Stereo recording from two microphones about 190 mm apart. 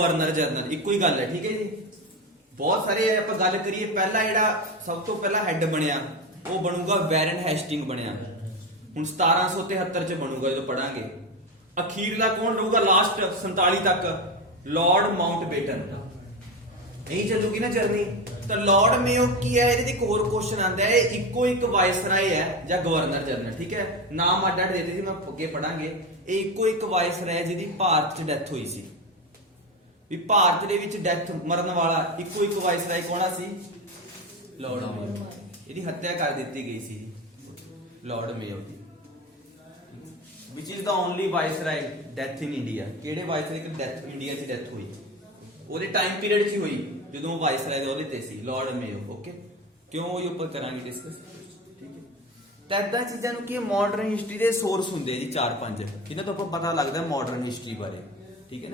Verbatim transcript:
Governor general ਇੱਕੋ ਹੀ ਗੱਲ ਹੈ, ਠੀਕ ਹੈ ਜੀ। ਬਹੁਤ ਸਾਰੇ ਆਪਾਂ ਗੱਲ ਕਰੀਏ, ਪਹਿਲਾ ਜਿਹੜਾ ਸਭ ਤੋਂ ਪਹਿਲਾਂ ਹੈਡ ਬਣਿਆ ਉਹ ਬਣੂਗਾ ਵੈਰਨ ਹੈਸਟਿੰਗ ਬਣਿਆ, ਹੁਣ ਸਤਾਰਾਂ ਸੌ ਤਿਹੱਤਰ ਚ ਬਣੂਗਾ ਜਦੋਂ ਪੜਾਂਗੇ। ਅਖੀਰਲਾ ਕੌਣ ਰਹੂਗਾ ਲਾਸਟ ਸੰਤਾਲੀ ਤੱਕ? ਲਾਰਡ ਮਾਊਂਟਬੇਟਨ। ਨਹੀਂ ਚੱਲੂਗੀ ਨਾ ਜਰਨੀ। ਤਾਂ ਲਾਰਡ ਮੇਓ ਕੀ ਹੈ, ਇਹਦੇ ਇੱਕ ਹੋਰ ਕੁਐਸਚਨ ਆਂਦਾ ਹੈ, ਇੱਕੋ ਇੱਕ ਵਾਇਸਰਾਏ ਹੈ ਜਾਂ ਗਵਰਨਰ ਜਨਰਲ, ਠੀਕ ਹੈ, ਨਾਮ ਅੱਡ ਅੱਡ ਦੇਤੇ ਸੀ, ਮੈਂ ਅੱਗੇ ਪੜਾਂਗੇ। ਇਹ ਇੱਕੋ ਇੱਕ ਵਾਇਸਰਾਏ ਜਿਹਦੀ ਭਾਰਤ ਚ ਡੈਥ ਹੋਈ ਸੀ, ਵੀ ਭਾਰਤ ਦੇ ਵਿੱਚ ਡੈਥ ਮਰਨ ਵਾਲਾ ਇੱਕੋ ਇੱਕ ਵਾਇਸਰਾਏ ਕੌਣਾ ਸੀ? ਲਾਰਡ ਮੇਓ। ਇਹਦੀ ਹੱਤਿਆ ਕਰ ਦਿੱਤੀ ਗਈ ਸੀ Lord ਮੇਓ the. which is the only viceroy death in India। ਕਿਹੜੇ ਵਾਇਸਰਾਏ ਦੀ ਡੈਥ ਇੰਡੀਆ 'ਚ ਡੈਥ ਹੋਈ? ਉਹਦੇ ਟਾਈਮ ਪੀਰੀਅਡ 'ਚ ਹੋਈ ਜਦੋਂ ਵਾਇਸਰਾਏ ਦੇ ਉਹਦੇ ਤੇ ਸੀ ਲਾਰਡ ਮੇਓ। ਓਕੇ, ਕਿਉਂ ਉਹ ਉੱਪਰ ਕਰਾਂਗੇ ਡਿਸਕਸ, ਠੀਕ ਹੈ। ਤਾਂ ਇਦਾਂ ਚੀਜ਼ਾਂ ਨੂੰ ਕੀ ਮਾਡਰਨ ਹਿਸਟਰੀ ਦੇ ਸੋਰਸ ਹੁੰਦੇ ਜੀ ਚਾਰ ਪੰਜ, ਇਹਨਾਂ ਤੋਂ ਆਪਾਂ ਪਤਾ ਲੱਗਦਾ ਮਾਡਰਨ ਹਿਸਟਰੀ ਬਾਰੇ, ਠੀਕ ਹੈ।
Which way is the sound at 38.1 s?
35° right (ahead or behind).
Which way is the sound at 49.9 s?
35° right (ahead or behind).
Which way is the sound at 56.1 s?
25° left (ahead or behind).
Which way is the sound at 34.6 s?
30° right (ahead or behind).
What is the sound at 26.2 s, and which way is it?
A man's voice, 35° right (ahead or behind).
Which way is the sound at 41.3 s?
10° left (ahead or behind).